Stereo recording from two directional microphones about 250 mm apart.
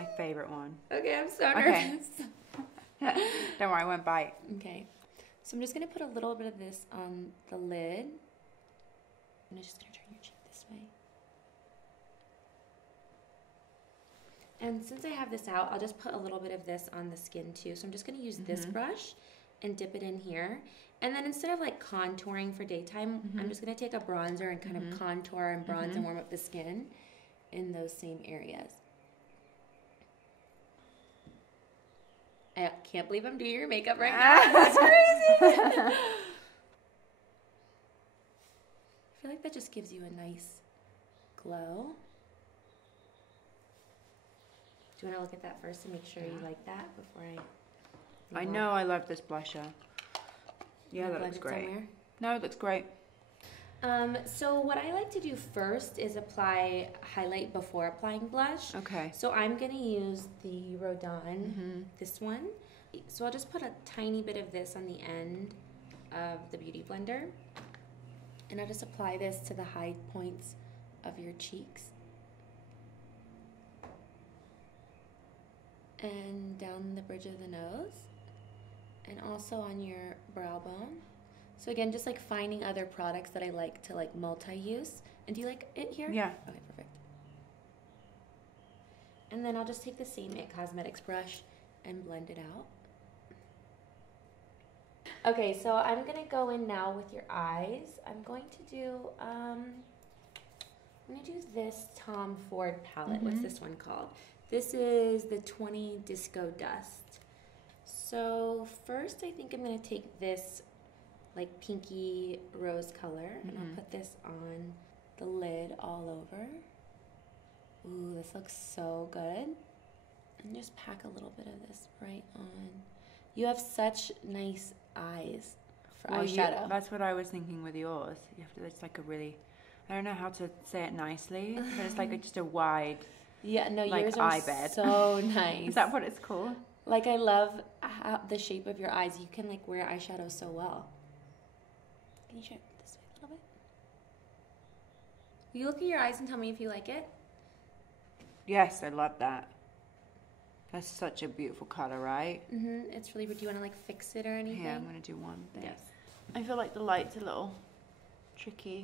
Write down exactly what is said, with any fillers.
My favorite one. Okay, I'm so nervous. Okay. Don't worry, I won't bite. Okay. So I'm just going to put a little bit of this on the lid. I'm just going to turn your cheek this way. And since I have this out, I'll just put a little bit of this on the skin too. So I'm just going to use mm-hmm. this brush and dip it in here. And then instead of like contouring for daytime, mm-hmm. I'm just going to take a bronzer and kind mm-hmm. of contour and bronze mm-hmm. and warm up the skin in those same areas. I can't believe I'm doing your makeup right now. That's crazy. I feel like that just gives you a nice glow. Do you want to look at that first and make sure yeah. you like that before I... I know on? I love this blusher. Yeah, that looks great. Somewhere? No, it looks great. Um, so what I like to do first is apply highlight before applying blush. Okay. So I'm going to use the Rodin, mm-hmm. this one. So I'll just put a tiny bit of this on the end of the Beauty Blender. And I'll just apply this to the high points of your cheeks. And down the bridge of the nose. And also on your brow bone. So again, just like finding other products that I like to like multi-use. And do you like it here? Yeah. Okay, perfect. And then I'll just take the same It Cosmetics brush and blend it out. Okay, so I'm gonna go in now with your eyes. I'm going to do, um, I'm gonna do this Tom Ford palette. Mm-hmm. What's this one called? This is the twenty Disco Dust. So first I think I'm gonna take this like pinky rose color, mm-hmm. and I'll put this on the lid all over. Ooh, this looks so good. And just pack a little bit of this right on. You have such nice eyes for well, eyeshadow. You, that's what I was thinking with yours. You have to, it's like a really, I don't know how to say it nicely, but it's like a, just a wide, yeah, no, like yours are eye bed. So nice. Is that what it's called? Like I love how the shape of your eyes. You can like wear eyeshadow so well. Can you show it this way a little bit? Will you look at your eyes and tell me if you like it? Yes, I love that. That's such a beautiful color, right? Mm-hmm. It's really good. Do you want to like fix it or anything? Yeah, I'm going to do one thing. Yes. I feel like the light's a little tricky.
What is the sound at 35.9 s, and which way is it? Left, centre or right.
Speech, left.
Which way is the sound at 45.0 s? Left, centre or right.
Left.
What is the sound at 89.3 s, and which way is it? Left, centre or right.
A woman's voice, left.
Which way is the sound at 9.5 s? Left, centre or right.
Left.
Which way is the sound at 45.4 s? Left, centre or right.
Left.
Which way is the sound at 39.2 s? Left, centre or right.
Left.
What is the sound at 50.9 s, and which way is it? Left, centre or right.
Speech, centre.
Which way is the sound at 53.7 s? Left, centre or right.
Left.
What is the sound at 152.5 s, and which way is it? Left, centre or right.
A woman's voice, left.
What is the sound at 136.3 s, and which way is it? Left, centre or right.
A woman's voice, left.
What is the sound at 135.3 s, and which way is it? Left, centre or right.
A woman's voice, left.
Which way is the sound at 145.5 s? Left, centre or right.
Left.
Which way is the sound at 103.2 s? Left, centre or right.
Left.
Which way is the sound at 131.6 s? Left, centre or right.
Left.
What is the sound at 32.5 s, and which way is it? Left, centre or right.
Speech, left.